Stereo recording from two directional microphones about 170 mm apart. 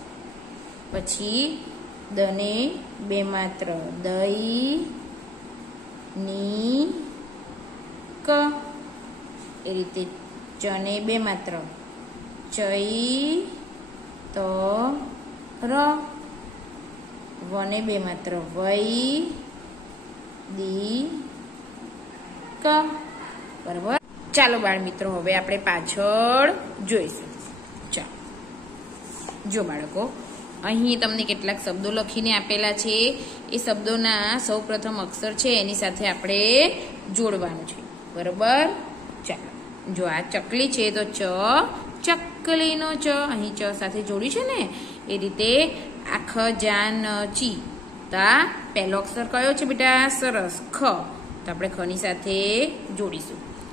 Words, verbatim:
પછી દને બે માત્ર દઈ ની ક એ રીતે ચને બે માત્ર ચઈ તો ર વને બે માત્ર વઈ દી ક બરાબર. ચાલો બાળ મિત્રો હવે આપણે પાછળ જોઈશું. ચાલો જો બાળકો અહીં તમને કેટલાક શબ્દો લખીને આપેલા છે. એ શબ્દોના સૌ પ્રથમ અક્ષર છે એની સાથે આપણે જોડવાનું છે બરાબર. ચાલો જો આ ચકલી છે તો ચ ચકલીનો ચ અહીં ચ સાથે જોડ્યું છે ને એ રીતે આખ જાન ચી તો આ પહેલો અક્ષર કયો છે બેટા? સરસ ખ તો આપણે ખની સાથે જોડીશું.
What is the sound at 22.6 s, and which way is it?
A woman's voice, 20° right (ahead or behind).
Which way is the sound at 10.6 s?
20° right (ahead or behind).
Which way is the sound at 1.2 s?
15° right (ahead or behind).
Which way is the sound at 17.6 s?
20° right (ahead or behind).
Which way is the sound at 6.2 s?
15° right (ahead or behind).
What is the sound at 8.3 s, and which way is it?
A woman's voice, 20° right (ahead or behind).